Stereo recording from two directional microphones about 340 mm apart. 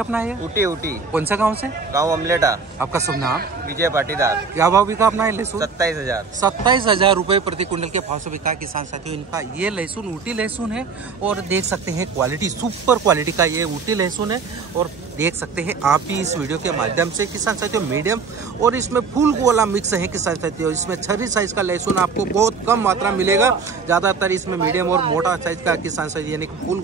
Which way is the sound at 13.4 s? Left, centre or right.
Centre.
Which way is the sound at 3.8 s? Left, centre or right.
Centre.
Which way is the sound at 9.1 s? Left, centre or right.
Centre.